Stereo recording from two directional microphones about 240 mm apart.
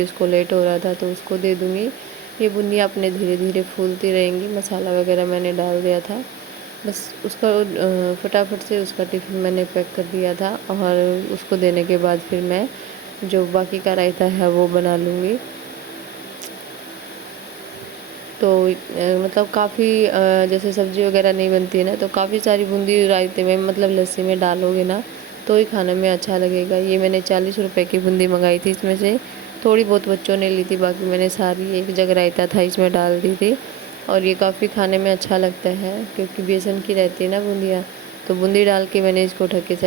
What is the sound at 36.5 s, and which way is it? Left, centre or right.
Speech, right.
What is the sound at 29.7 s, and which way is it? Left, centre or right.
Speech, right.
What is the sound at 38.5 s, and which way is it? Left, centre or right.
Speech, right.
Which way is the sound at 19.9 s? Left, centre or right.
Right.